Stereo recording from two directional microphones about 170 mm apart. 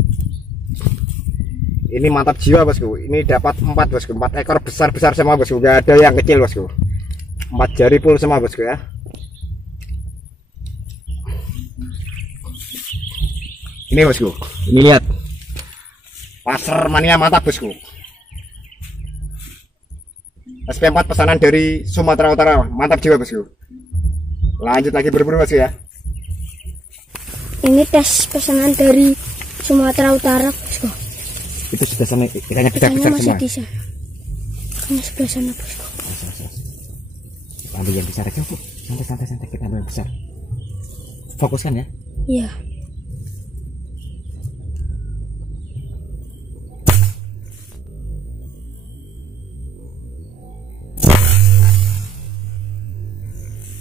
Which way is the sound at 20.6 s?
Centre (ahead or behind).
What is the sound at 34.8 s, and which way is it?
Speech, centre (ahead or behind).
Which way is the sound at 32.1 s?
50° left (ahead or behind).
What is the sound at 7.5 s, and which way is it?
Speech, 15° left (ahead or behind).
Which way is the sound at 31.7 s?
30° left (ahead or behind).